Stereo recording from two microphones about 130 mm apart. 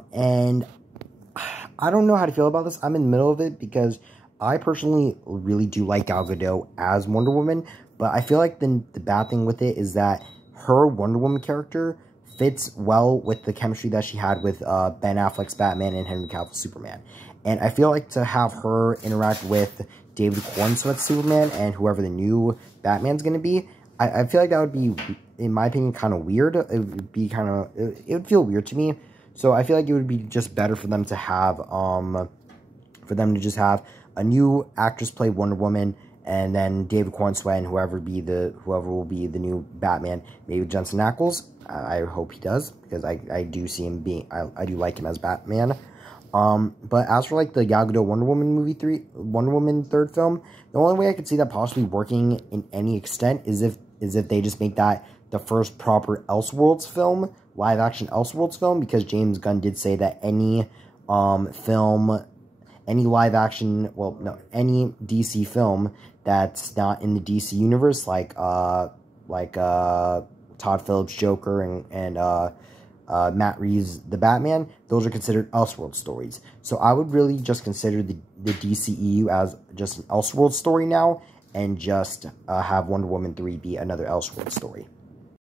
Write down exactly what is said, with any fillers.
And I don't know how to feel about this. I'm in the middle of it because I personally really do like Gal Gadot as Wonder Woman, but I feel like the, the bad thing with it is that her Wonder Woman character fits well with the chemistry that she had with uh, Ben Affleck's Batman and Henry Cavill's Superman. And I feel like to have her interact with David Cornsmith's Superman and whoever the new Batman's going to be, I, I feel like that would be, in my opinion, kind of weird. It would be kind of, it, it would feel weird to me. So I feel like it would be just better for them to have, um, for them to just have a new actress play Wonder Woman, and then David Cornsweet and whoever be the whoever will be the new Batman, maybe Jensen Ackles. I, I hope he does, because I, I do see him being, I, I do like him as Batman. Um, but as for like the Gal Gadot Wonder Woman movie three, Wonder Woman third film, the only way I could see that possibly working in any extent is if is if they just make that the first proper Elseworlds film, live action Elseworlds film, because James Gunn did say that any um film. Any live action, well, no, any D C film that's not in the D C universe, like, uh, like, uh, Todd Phillips' Joker and, and, uh, uh, Matt Reeves' The Batman, those are considered Elseworld stories. So I would really just consider the, the D C E U as just an Elseworld story now, and just, uh, have Wonder Woman three be another Elseworld story.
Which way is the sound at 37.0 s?
15° left (ahead or behind).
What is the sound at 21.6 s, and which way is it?
Speech, 10° left (ahead or behind).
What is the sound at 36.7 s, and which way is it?
Speech, 25° left (ahead or behind).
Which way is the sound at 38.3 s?
15° left (ahead or behind).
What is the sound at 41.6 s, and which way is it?
Speech, centre (ahead or behind).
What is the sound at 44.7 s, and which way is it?
Speech, 15° left (ahead or behind).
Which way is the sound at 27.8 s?
10° right (ahead or behind).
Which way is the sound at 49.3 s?
10° left (ahead or behind).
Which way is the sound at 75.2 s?
5° left (ahead or behind).